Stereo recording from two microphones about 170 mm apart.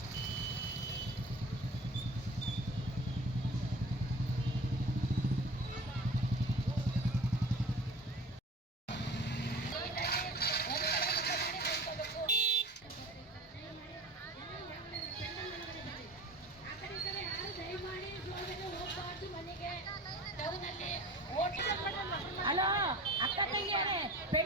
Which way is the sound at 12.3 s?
40° right (ahead or behind).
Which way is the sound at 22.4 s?
25° right (ahead or behind).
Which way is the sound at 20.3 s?
45° left (ahead or behind).